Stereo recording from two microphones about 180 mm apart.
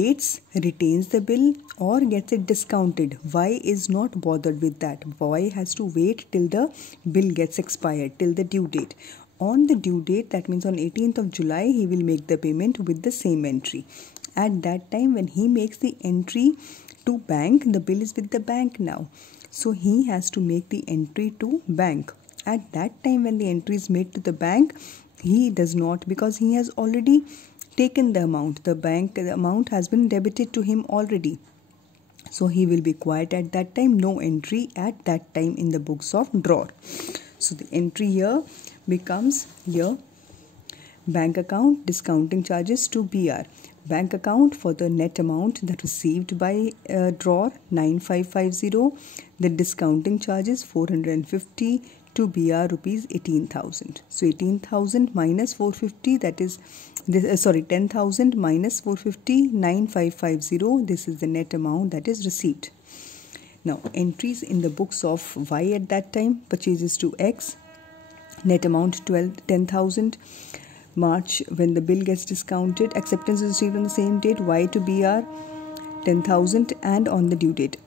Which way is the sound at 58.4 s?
55° left (ahead or behind).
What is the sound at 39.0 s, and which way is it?
Speech, 55° left (ahead or behind).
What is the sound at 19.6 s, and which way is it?
Speech, 60° left (ahead or behind).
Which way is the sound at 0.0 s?
60° left (ahead or behind).